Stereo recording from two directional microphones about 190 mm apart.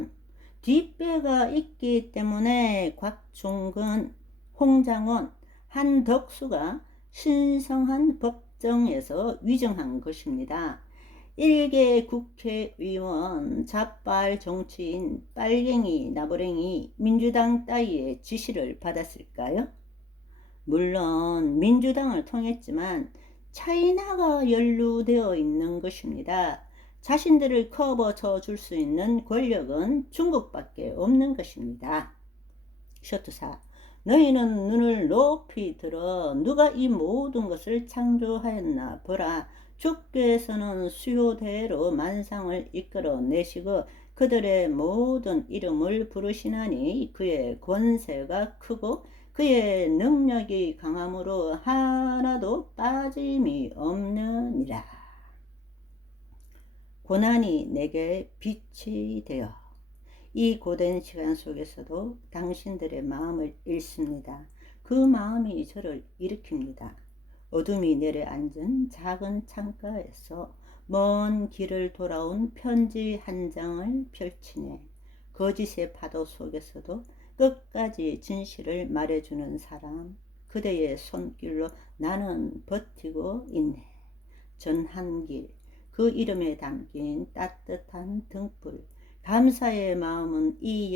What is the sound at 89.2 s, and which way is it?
Speech, 40° left (ahead or behind).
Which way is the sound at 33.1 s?
40° left (ahead or behind).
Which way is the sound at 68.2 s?
40° left (ahead or behind).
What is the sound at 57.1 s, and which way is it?
A woman's voice, 35° left (ahead or behind).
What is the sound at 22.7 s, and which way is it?
Speech, 35° left (ahead or behind).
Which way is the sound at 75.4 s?
40° left (ahead or behind).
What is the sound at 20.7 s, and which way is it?
Speech, 35° left (ahead or behind).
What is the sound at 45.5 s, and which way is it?
A woman's voice, 35° left (ahead or behind).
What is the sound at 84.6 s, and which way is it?
Speech, 35° left (ahead or behind).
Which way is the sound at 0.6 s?
40° left (ahead or behind).